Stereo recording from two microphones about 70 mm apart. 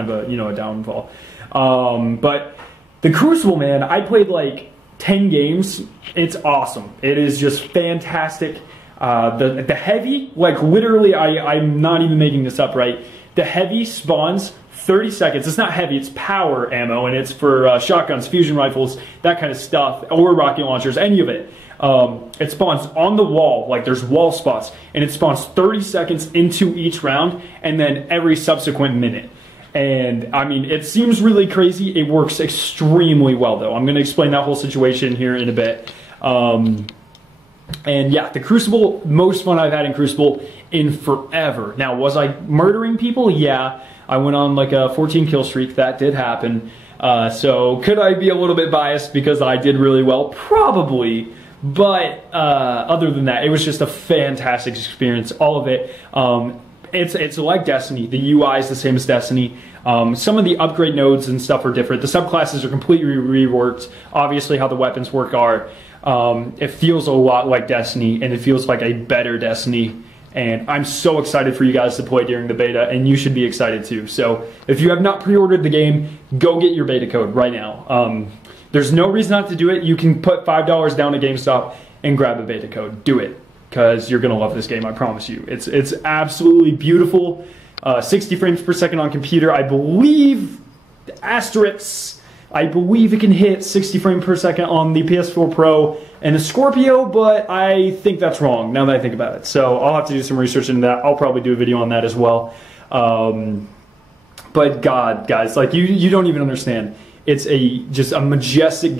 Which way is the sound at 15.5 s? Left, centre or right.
Right.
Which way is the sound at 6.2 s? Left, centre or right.
Right.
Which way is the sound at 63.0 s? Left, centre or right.
Right.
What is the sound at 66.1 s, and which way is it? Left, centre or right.
Speech, right.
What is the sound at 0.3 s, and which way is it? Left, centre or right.
Speech, right.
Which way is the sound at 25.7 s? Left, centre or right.
Right.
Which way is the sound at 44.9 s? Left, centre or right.
Right.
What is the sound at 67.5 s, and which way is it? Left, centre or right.
Speech, centre.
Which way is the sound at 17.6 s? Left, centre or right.
Right.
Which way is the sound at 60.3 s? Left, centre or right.
Right.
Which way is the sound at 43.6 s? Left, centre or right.
Right.